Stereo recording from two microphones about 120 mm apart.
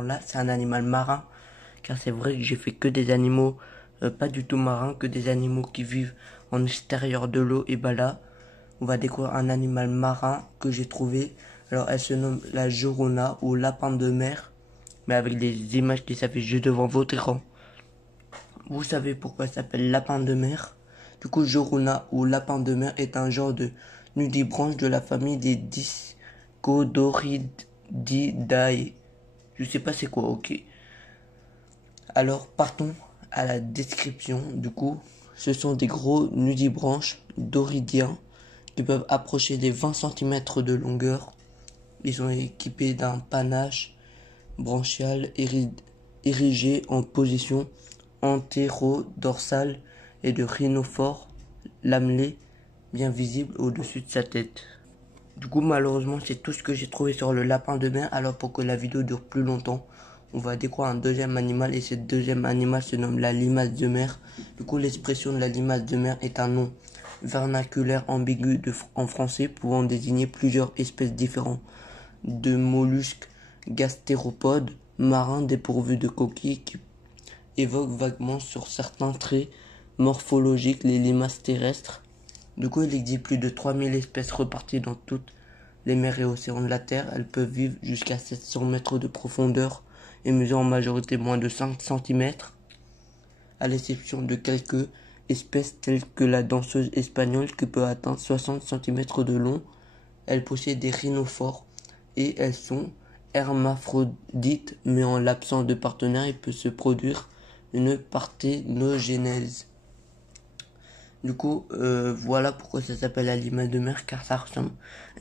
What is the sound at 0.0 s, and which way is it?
A man's voice, 20° left (ahead or behind).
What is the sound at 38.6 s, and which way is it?
Speech, 45° left (ahead or behind).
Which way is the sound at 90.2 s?
15° left (ahead or behind).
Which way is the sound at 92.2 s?
15° left (ahead or behind).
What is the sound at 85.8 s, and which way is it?
Speech, 25° left (ahead or behind).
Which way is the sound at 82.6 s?
35° left (ahead or behind).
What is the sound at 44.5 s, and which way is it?
Speech, 50° left (ahead or behind).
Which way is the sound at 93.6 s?
30° left (ahead or behind).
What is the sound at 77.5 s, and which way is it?
Speech, 55° left (ahead or behind).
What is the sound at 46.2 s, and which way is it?
Speech, 40° left (ahead or behind).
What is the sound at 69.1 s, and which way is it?
Speech, 20° left (ahead or behind).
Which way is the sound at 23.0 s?
25° left (ahead or behind).